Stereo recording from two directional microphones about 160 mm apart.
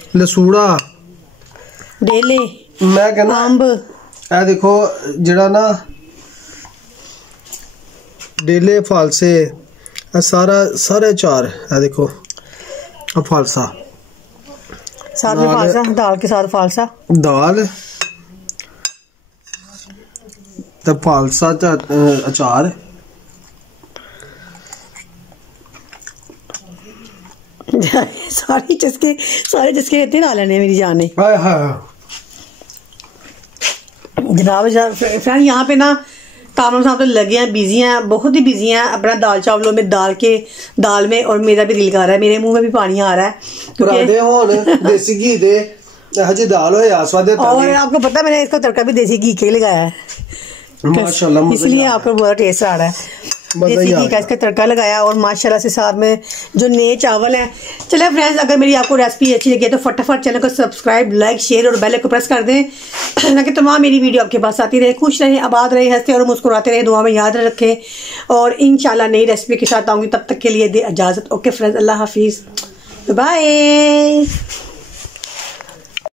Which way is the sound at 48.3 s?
20° left (ahead or behind).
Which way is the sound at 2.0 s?
30° left (ahead or behind).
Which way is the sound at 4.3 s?
15° right (ahead or behind).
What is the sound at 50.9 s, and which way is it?
Speech, 30° left (ahead or behind).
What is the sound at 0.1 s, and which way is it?
Speech, 10° right (ahead or behind).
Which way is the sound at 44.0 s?
25° right (ahead or behind).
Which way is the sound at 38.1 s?
5° right (ahead or behind).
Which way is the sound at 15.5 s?
15° left (ahead or behind).